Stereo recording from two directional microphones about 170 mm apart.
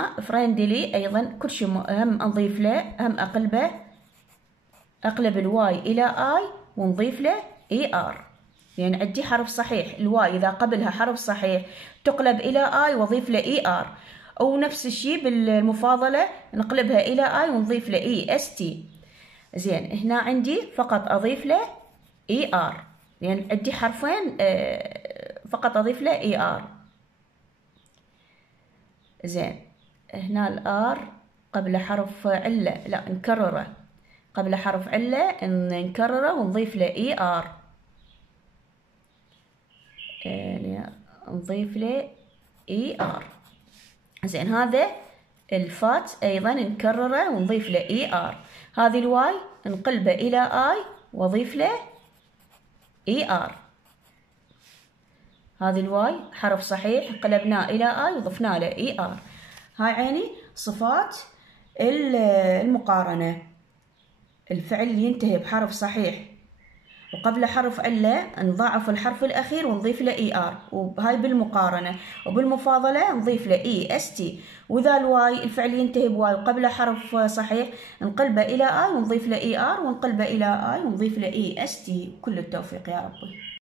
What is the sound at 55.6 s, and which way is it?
Speech, 5° right (ahead or behind).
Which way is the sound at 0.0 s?
10° right (ahead or behind).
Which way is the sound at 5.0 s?
10° right (ahead or behind).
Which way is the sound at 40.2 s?
5° right (ahead or behind).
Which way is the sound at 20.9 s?
10° right (ahead or behind).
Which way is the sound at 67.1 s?
20° right (ahead or behind).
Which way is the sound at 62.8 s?
20° right (ahead or behind).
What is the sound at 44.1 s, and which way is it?
A woman's voice, 5° right (ahead or behind).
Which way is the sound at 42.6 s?
10° right (ahead or behind).